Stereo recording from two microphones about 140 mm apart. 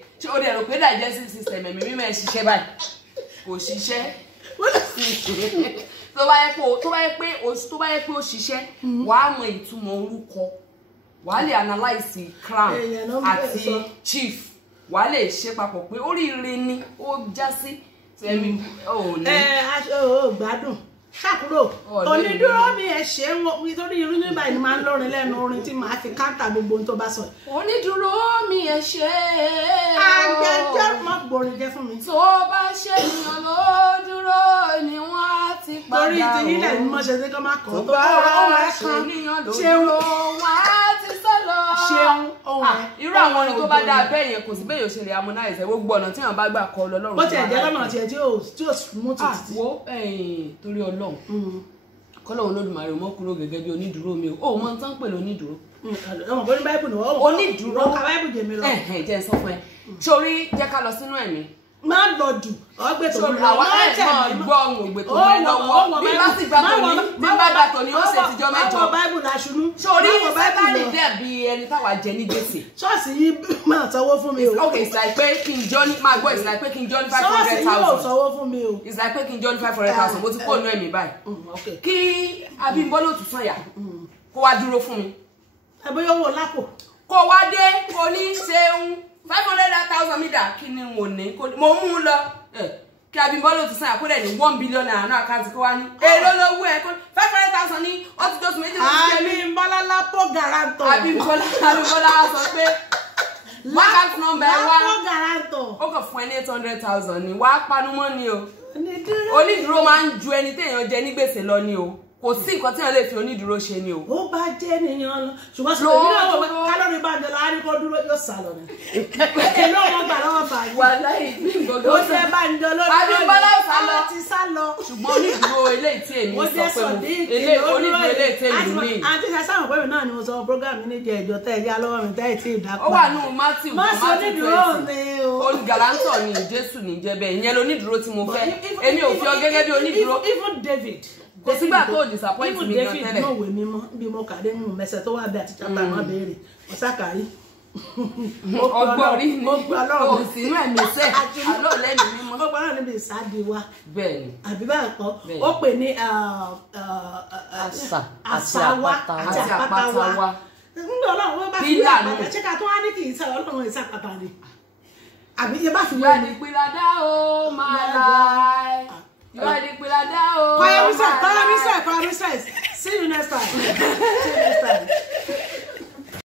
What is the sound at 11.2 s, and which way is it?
A woman's voice, 20° left (ahead or behind).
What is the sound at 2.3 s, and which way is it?
Speech, 15° left (ahead or behind).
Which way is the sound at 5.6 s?
25° left (ahead or behind).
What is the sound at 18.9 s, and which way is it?
Speech, 20° left (ahead or behind).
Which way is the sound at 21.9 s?
30° left (ahead or behind).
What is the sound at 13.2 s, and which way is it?
A woman's voice, 20° left (ahead or behind).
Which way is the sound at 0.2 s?
20° left (ahead or behind).